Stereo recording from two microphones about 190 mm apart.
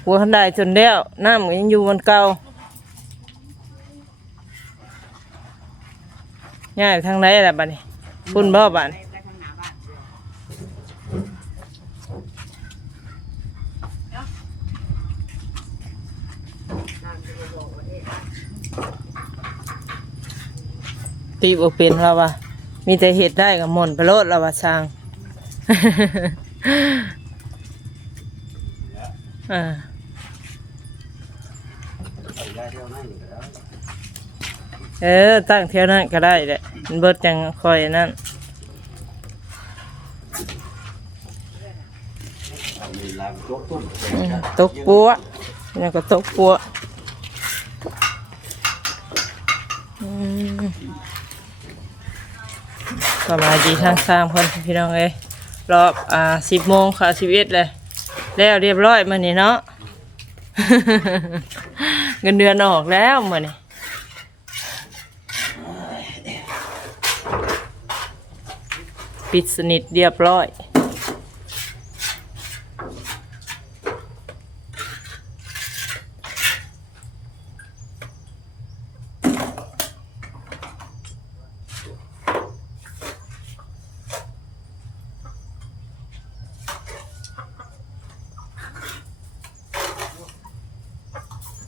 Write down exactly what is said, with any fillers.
หัวขันได้จนแล้วน้ำยังอยู่บนเก่าง่ายทางไหนแหละบ้านนี้พุ่นบ่บ้านตีบอเป็นแล้วว่ะมีแต่เห็ดได้กับหม่นไปโลดแล้วว่ะช่างอ่าเออตั้งเที่ยวนั้นก็ได้แหละมันเบิดจังคอยนั่นตกปัวนี่ก็ตกปัวสบายดีทั้งสามคนพี่น้องเอ้ยรอบอ่าสิบโมงค่ะชีวิตเลยแล้วเรียบร้อยมานี่เนาะ เงินเดือนออกแล้วมานี่ปิดสนิทเรียบร้อย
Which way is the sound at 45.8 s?
20° right (ahead or behind).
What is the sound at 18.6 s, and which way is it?
Dog, 45° right (ahead or behind).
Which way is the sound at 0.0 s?
15° right (ahead or behind).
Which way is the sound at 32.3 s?
5° right (ahead or behind).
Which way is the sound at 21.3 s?
20° right (ahead or behind).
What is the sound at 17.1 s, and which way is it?
Vehicle, 60° right (ahead or behind).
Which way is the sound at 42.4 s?
5° right (ahead or behind).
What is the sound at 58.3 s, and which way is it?
Speech, 5° right (ahead or behind).